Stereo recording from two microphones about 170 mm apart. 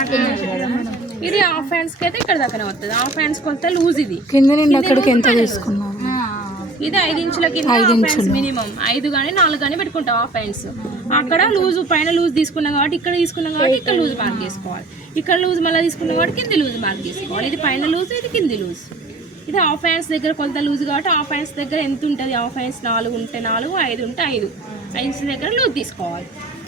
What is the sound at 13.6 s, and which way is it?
A woman's voice, 25° left (ahead or behind).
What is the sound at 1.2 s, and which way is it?
Speech, 60° left (ahead or behind).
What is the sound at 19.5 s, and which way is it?
Speech, 50° left (ahead or behind).